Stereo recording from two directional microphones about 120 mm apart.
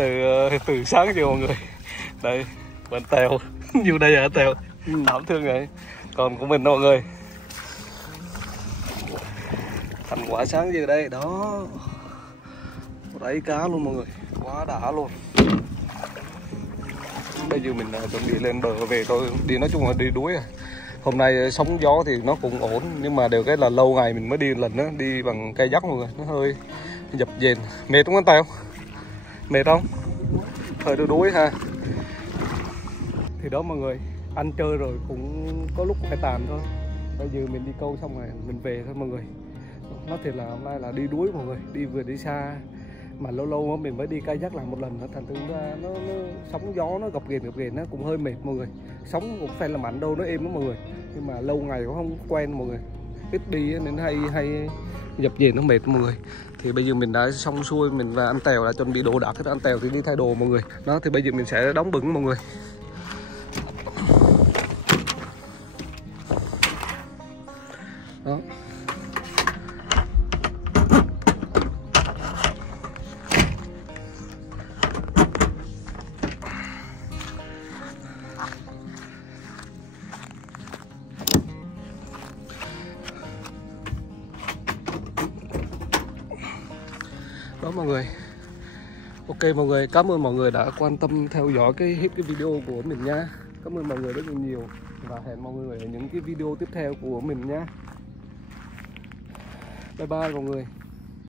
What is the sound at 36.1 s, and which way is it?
Speech, 25° left (ahead or behind).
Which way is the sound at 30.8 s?
25° left (ahead or behind).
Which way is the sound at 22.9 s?
35° left (ahead or behind).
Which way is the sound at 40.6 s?
25° left (ahead or behind).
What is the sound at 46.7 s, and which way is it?
Speech, 15° left (ahead or behind).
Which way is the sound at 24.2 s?
10° left (ahead or behind).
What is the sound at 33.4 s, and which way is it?
Speech, 15° left (ahead or behind).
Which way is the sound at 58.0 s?
40° left (ahead or behind).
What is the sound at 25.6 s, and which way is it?
Speech, 40° left (ahead or behind).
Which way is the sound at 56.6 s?
65° left (ahead or behind).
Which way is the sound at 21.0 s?
30° left (ahead or behind).